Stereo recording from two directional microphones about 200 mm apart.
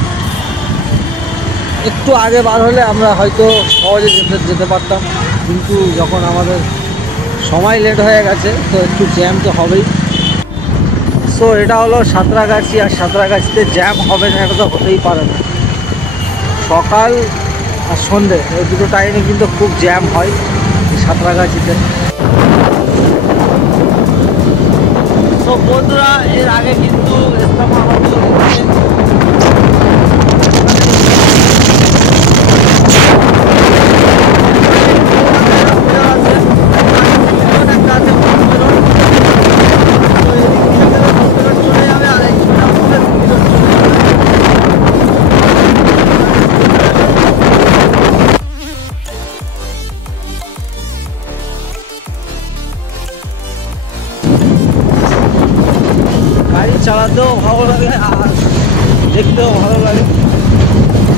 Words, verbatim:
একটু আগে বার হলে আমরা হয়তো সহজে যেতে যেতে পারতাম, কিন্তু যখন আমাদের সময় লেট হয়ে গেছে তো একটু জ্যাম তো হবেই। সো এটা হলো সাঁতরাগাছি, আর সাঁতরাগাছিতে জ্যাম হবে না এটা তো হতেই পারে না। সকাল আর সন্ধে এই দুটো টাইমে কিন্তু খুব জ্যাম হয় সাঁতরাগাছিতে। তো বন্ধুরা, এর আগে কিন্তু ইস্তেমা হতো, চালাতেও ভালো লাগে আর দেখতেও ভালো লাগে।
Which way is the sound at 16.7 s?
5° left (ahead or behind).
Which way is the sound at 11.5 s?
5° left (ahead or behind).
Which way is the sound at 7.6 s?
25° right (ahead or behind).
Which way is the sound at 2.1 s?
25° right (ahead or behind).